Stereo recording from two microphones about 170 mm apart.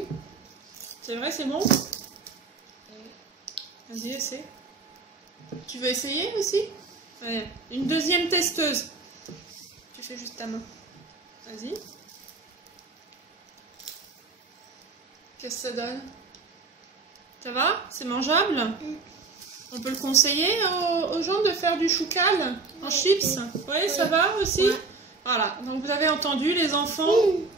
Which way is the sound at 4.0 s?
15° left (ahead or behind).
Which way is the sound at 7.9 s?
15° left (ahead or behind).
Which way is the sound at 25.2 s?
15° left (ahead or behind).